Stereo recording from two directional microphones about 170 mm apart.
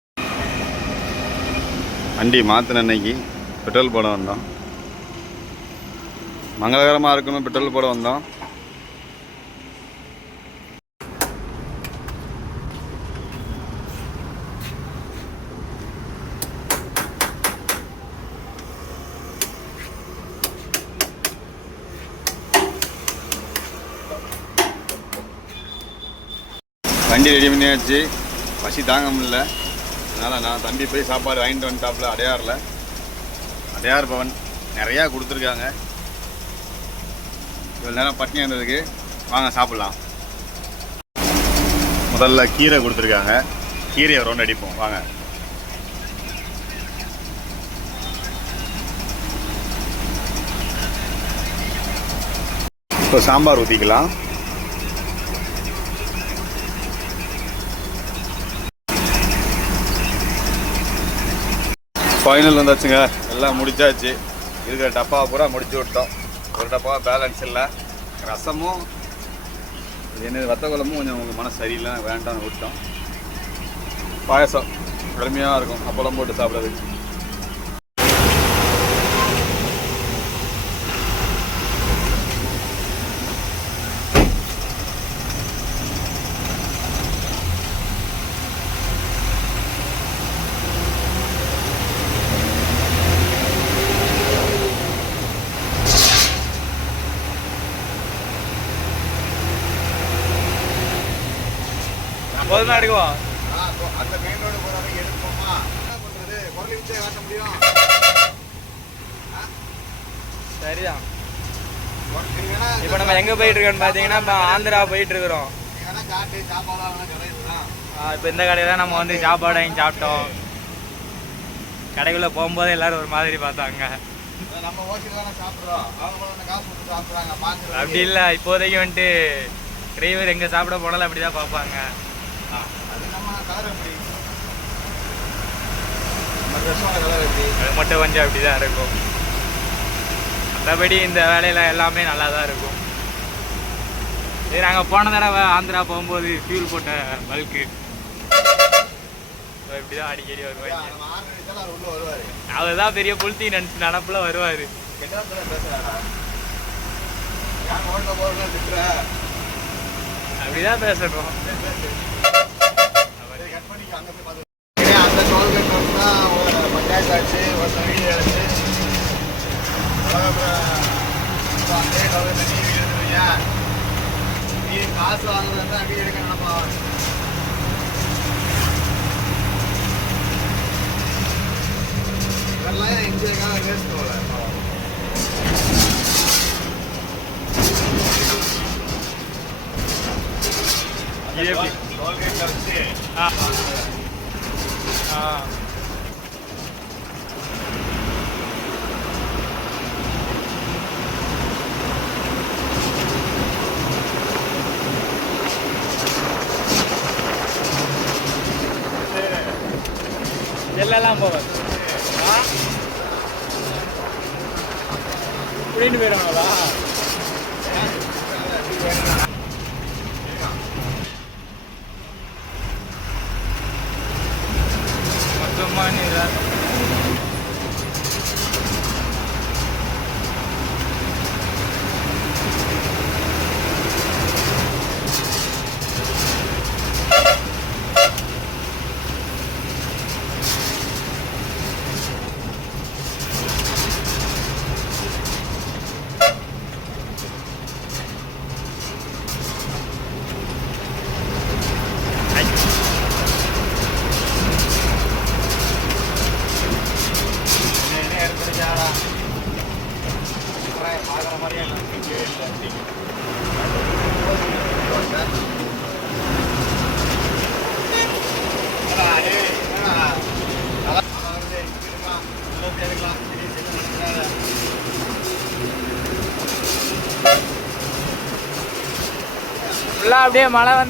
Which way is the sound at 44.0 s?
10° right (ahead or behind).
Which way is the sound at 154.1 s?
10° left (ahead or behind).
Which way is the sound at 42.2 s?
15° right (ahead or behind).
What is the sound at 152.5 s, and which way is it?
Speech, centre (ahead or behind).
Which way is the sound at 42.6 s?
30° right (ahead or behind).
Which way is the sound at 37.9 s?
Centre (ahead or behind).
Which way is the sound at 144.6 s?
5° right (ahead or behind).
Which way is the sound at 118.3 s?
5° right (ahead or behind).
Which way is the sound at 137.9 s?
5° right (ahead or behind).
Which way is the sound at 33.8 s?
5° right (ahead or behind).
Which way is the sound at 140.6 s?
5° right (ahead or behind).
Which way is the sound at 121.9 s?
20° right (ahead or behind).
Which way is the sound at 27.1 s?
Centre (ahead or behind).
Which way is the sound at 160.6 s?
Centre (ahead or behind).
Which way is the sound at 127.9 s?
10° right (ahead or behind).